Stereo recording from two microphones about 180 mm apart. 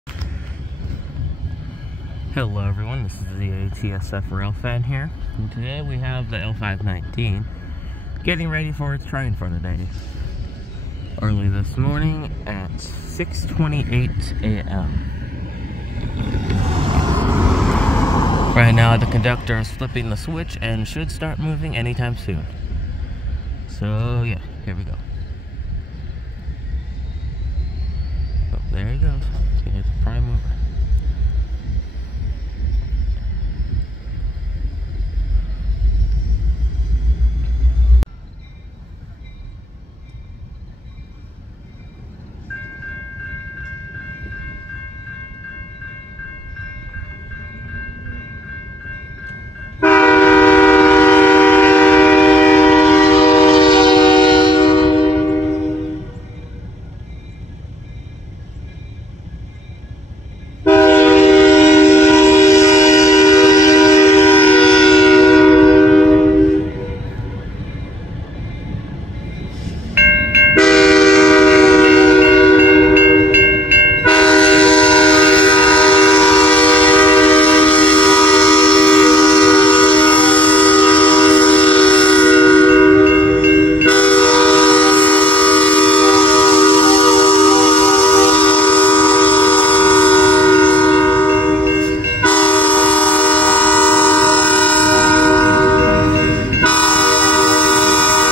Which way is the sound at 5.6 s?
10° right (ahead or behind).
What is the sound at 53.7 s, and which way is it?
Train, 25° right (ahead or behind).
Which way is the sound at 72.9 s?
10° right (ahead or behind).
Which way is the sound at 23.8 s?
5° left (ahead or behind).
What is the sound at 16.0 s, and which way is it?
Vehicle, 50° right (ahead or behind).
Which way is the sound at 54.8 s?
25° left (ahead or behind).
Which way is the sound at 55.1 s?
10° left (ahead or behind).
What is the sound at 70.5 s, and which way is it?
Train, 5° left (ahead or behind).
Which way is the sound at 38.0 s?
Centre (ahead or behind).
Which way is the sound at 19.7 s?
Centre (ahead or behind).